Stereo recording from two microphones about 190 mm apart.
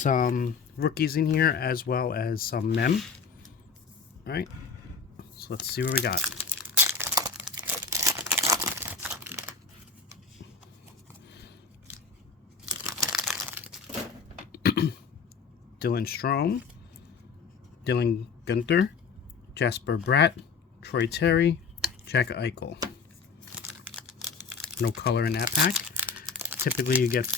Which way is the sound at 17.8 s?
60° left (ahead or behind).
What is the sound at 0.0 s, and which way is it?
Speech, 45° left (ahead or behind).